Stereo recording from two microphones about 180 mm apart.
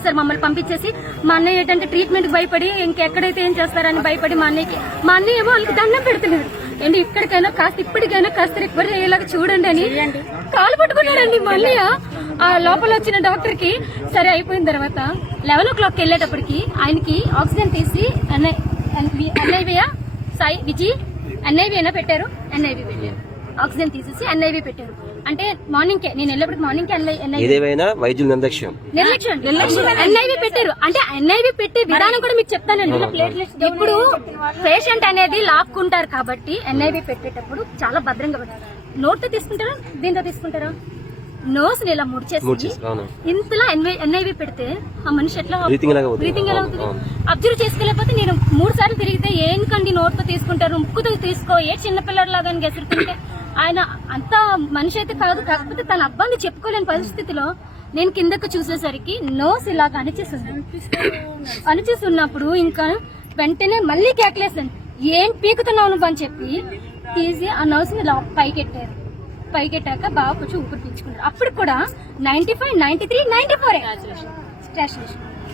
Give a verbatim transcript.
Sir మమ్మల్ని పంపించేసి మా అన్నయ్య ఏంటంటే ట్రీట్మెంట్ కి భయపడి ఇంకెక్కడైతే ఏం చేస్తారని భయపడి మా అన్నయ్యకి మా అన్నయ్య ఏమో వాళ్ళకి దండం పెడుతున్నారు ఏంటి ఇక్కడికైనా కాస్త ఇప్పటికైనా కాస్త రికవర్ అయ్యేలాగా చూడండి అని కాలు పట్టుకున్నాడండి మా అన్నయ్య. ఆ లోపల వచ్చిన డాక్టర్ కి సరే అయిపోయిన తర్వాత లెవెన్ ఓ క్లాక్ వెళ్ళేటప్పటికి ఆయనకి ఆక్సిజన్ తీసి ఎన్ఐవియా సాయి విజయ్ ఎన్ఐవి అయినా పెట్టారు ఎన్ఐవి పెట్టారు ఆక్సిజన్ తీసేసి ఎన్ఐవి పెట్టారు. అంటే మార్నింగ్ కే నేను వెళ్ళేప్పటికి మార్నింగ్ కే నిర్లక్ష్యం నిర్లక్ష్యం ఎన్ఐవి పెట్టారు. అంటే ఎన్ఐవి పెట్టే విధానం కూడా మీకు చెప్తానండి. ఇప్పుడు పేషెంట్ అనేది లాక్కుంటారు కాబట్టి ఎన్ఐవి పెట్టేటప్పుడు చాలా భద్రంగా పెట్టారు. నోట్ తో తీసుకుంటారా దీంతో తీసుకుంటారా నోస్ ని ఇలా ముడిచేసి ఇంతలా ఎన్ఐవి పెడితే ఆ మనిషి ఎట్లా బ్రీతింగ్ ఎలా అవుతుంది అబ్జర్వ్ చేసుకోలేకపోతే నేను మూడు సార్లు తిరిగితే ఏం కండి నోట్ తో తీసుకుంటారు ముక్కుతో తీసుకో ఏ చిన్నపిల్లలాగా గెసురుతుంటే ఆయన అంత మనిషి అయితే కాదు. కాకపోతే తన అబ్బాయిని చెప్పుకోలేని పరిస్థితిలో నేను కిందకు చూసేసరికి నోస్ ఇలాగా అణిచేస్తుంది. అణిచేస్తున్నప్పుడు ఇంకా వెంటనే మళ్ళీ కేకలేసాను ఏం పీకుతున్నావు నువ్వు అని చెప్పి తీసి ఆ నోస్ ని పైకెట్టారు. పైకెట్టాక బాగా కొంచెం ఊపిరి పీల్చుకున్నారు. అప్పుడు కూడా ninety five ninety three ninety four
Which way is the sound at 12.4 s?
Centre (ahead or behind).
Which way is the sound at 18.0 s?
Centre (ahead or behind).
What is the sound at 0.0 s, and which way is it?
A woman's voice, 5° left (ahead or behind).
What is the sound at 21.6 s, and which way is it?
Speech, centre (ahead or behind).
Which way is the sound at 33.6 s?
15° left (ahead or behind).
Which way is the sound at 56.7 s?
5° left (ahead or behind).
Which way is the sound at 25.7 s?
5° left (ahead or behind).